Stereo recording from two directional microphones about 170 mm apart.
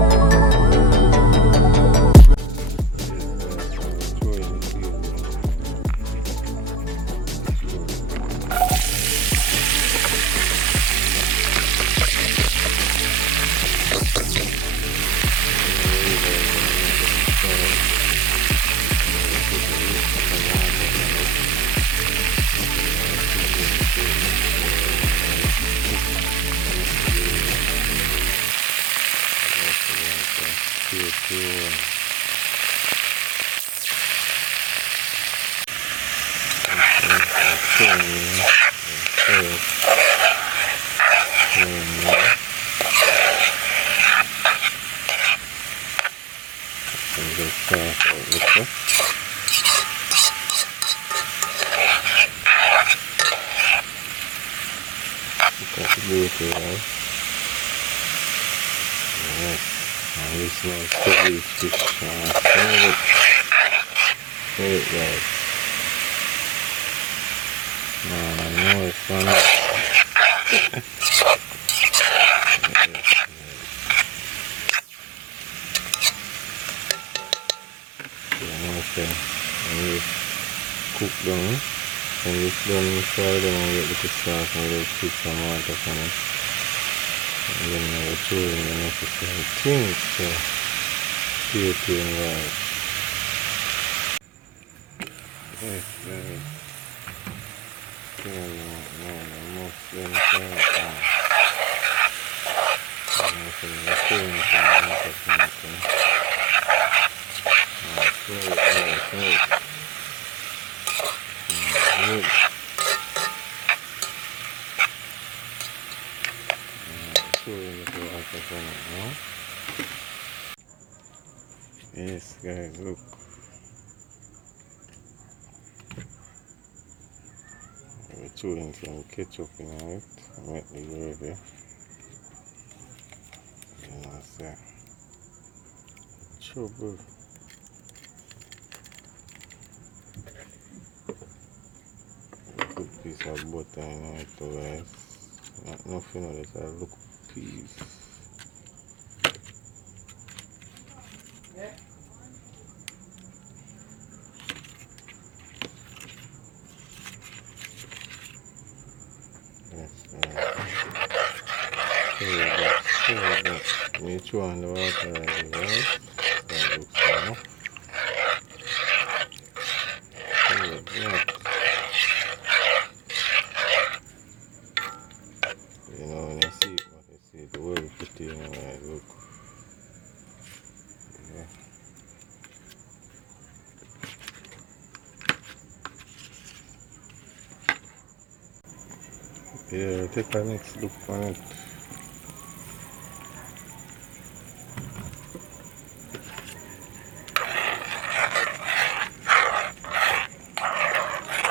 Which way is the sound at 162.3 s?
15° right (ahead or behind).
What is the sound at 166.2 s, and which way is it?
Filing, 20° right (ahead or behind).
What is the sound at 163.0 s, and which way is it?
Speech, 20° right (ahead or behind).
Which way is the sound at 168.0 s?
Centre (ahead or behind).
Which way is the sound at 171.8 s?
5° right (ahead or behind).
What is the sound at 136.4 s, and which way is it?
Insect, 5° right (ahead or behind).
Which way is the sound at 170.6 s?
Centre (ahead or behind).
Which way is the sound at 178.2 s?
30° left (ahead or behind).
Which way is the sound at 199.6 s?
15° right (ahead or behind).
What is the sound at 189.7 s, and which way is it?
Speech, centre (ahead or behind).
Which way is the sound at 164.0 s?
Centre (ahead or behind).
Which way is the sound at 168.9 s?
25° right (ahead or behind).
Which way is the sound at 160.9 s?
20° right (ahead or behind).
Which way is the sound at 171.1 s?
20° right (ahead or behind).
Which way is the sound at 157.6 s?
30° left (ahead or behind).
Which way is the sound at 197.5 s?
15° right (ahead or behind).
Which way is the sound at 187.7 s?
35° left (ahead or behind).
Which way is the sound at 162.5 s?
Centre (ahead or behind).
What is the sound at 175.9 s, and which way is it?
Tick-tock, centre (ahead or behind).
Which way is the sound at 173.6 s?
15° right (ahead or behind).